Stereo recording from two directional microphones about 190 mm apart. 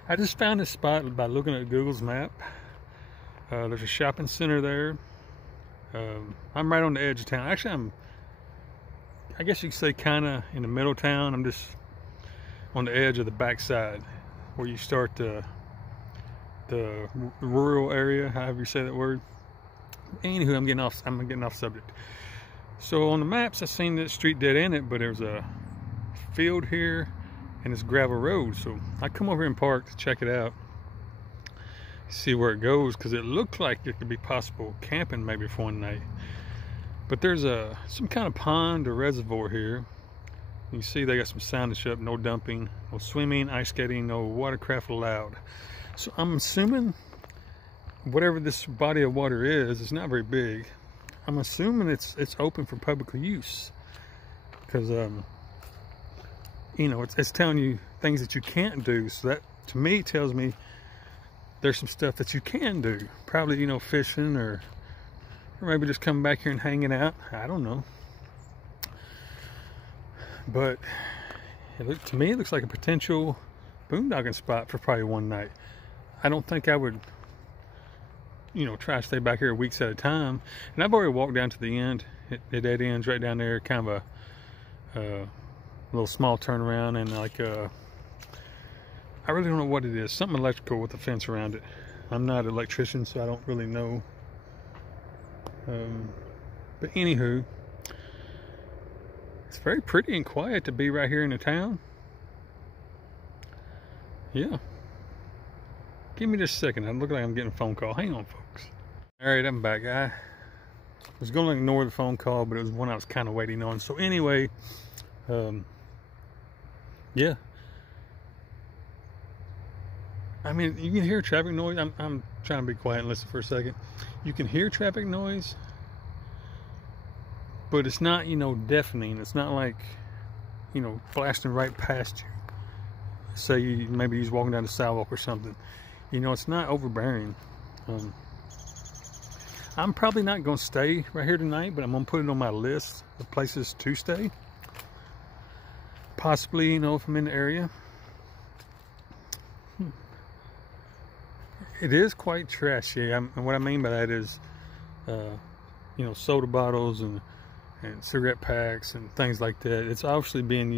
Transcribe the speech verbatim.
I just found this spot by looking at Google's map. Uh, there's a shopping center there. Um, I'm right on the edge of town. Actually, I'm, I guess you could say kind of in the middle of town. I'm just on the edge of the backside where you start the, the rural area, however you say that word. Anywho, I'm getting off, I'm getting off subject. So on the maps, I seen that street dead in it, but there's a field here and it's gravel road. So I come over here and park to check it out, see where it goes, because it looked like it could be possible camping maybe for one night. But there's a some kind of pond or reservoir here. You can see they got some signage up: no dumping, no swimming, ice skating, no watercraft allowed. So I'm assuming whatever this body of water is, it's not very big. I'm assuming it's it's open for public use, because um, you know, it's, it's telling you things that you can't do. So that, to me, tells me there's some stuff that you can do. Probably, you know, fishing, or, or maybe just coming back here and hanging out. I don't know. But it look, to me, it looks like a potential boondocking spot for probably one night. I don't think I would, you know, try to stay back here weeks at a time. And I've already walked down to the end. It, it dead ends right down there, kind of a uh, little small turnaround, and like uh, I really don't know what it is. Something electrical with a fence around it. I'm not an electrician, so I don't really know. Um, but anywho, it's very pretty and quiet to be right here in the town. Yeah. Give me just a second. I look like I'm getting a phone call. Hang on, folks. All right, I'm back. I was going to ignore the phone call, but it was one I was kind of waiting on. So anyway, um, yeah. I mean, you can hear traffic noise. I'm, I'm trying to be quiet and listen for a second. You can hear traffic noise, but it's not, you know, deafening. It's not like, you know, blasting right past you. Say you, maybe he's walking down the sidewalk or something. You know, it's not overbearing. Um, I'm probably not going to stay right here tonight, but I'm going to put it on my list of places to stay. Possibly, you know, if I'm in the area. Hmm. It is quite trashy. I'm, and what I mean by that is, uh, you know, soda bottles and, and cigarette packs and things like that. It's obviously being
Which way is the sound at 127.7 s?
5° right (ahead or behind).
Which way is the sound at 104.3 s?
5° left (ahead or behind).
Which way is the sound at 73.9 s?
10° left (ahead or behind).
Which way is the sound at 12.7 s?
5° left (ahead or behind).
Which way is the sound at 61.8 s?
15° left (ahead or behind).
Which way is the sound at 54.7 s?
20° left (ahead or behind).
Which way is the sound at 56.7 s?
15° left (ahead or behind).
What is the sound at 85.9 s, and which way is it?
Speech, 15° left (ahead or behind).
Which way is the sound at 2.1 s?
10° left (ahead or behind).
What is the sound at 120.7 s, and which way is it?
Speech, centre (ahead or behind).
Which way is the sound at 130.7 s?
15° left (ahead or behind).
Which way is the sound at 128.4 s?
25° left (ahead or behind).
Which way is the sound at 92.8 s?
15° right (ahead or behind).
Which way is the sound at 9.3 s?
25° left (ahead or behind).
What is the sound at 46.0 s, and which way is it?
Speech, 20° left (ahead or behind).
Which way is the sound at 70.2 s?
15° left (ahead or behind).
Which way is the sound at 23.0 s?
10° left (ahead or behind).